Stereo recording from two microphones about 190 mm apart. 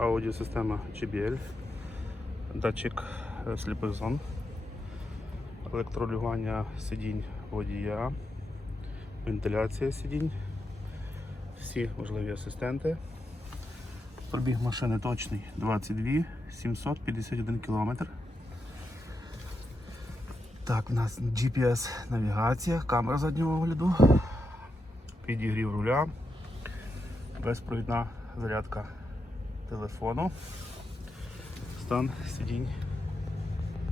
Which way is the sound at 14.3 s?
20° right (ahead or behind).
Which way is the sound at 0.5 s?
10° right (ahead or behind).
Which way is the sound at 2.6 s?
10° right (ahead or behind).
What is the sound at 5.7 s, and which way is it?
Speech, 5° right (ahead or behind).